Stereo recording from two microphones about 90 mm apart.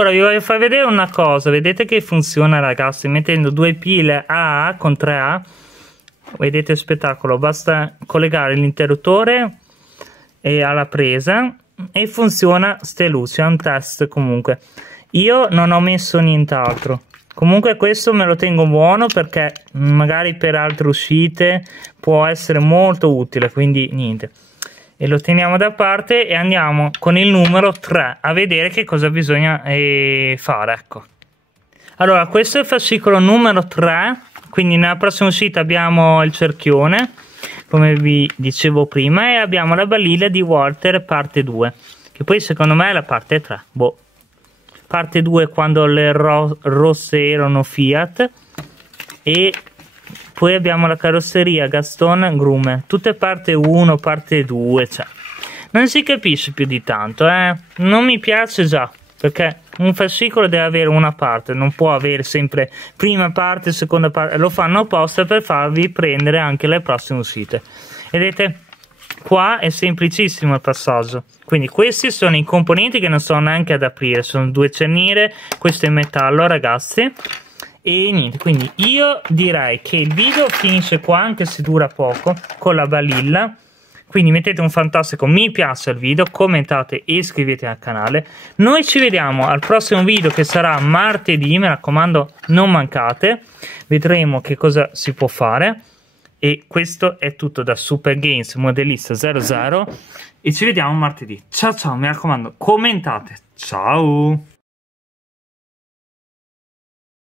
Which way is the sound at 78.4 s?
55° right (ahead or behind).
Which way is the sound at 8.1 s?
15° right (ahead or behind).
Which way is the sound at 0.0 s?
10° right (ahead or behind).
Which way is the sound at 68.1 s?
20° right (ahead or behind).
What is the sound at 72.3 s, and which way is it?
Speech, centre (ahead or behind).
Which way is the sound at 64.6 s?
20° right (ahead or behind).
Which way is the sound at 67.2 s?
40° right (ahead or behind).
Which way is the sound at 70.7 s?
5° left (ahead or behind).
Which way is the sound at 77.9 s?
35° right (ahead or behind).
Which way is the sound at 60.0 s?
20° right (ahead or behind).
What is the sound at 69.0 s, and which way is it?
Speech, 10° right (ahead or behind).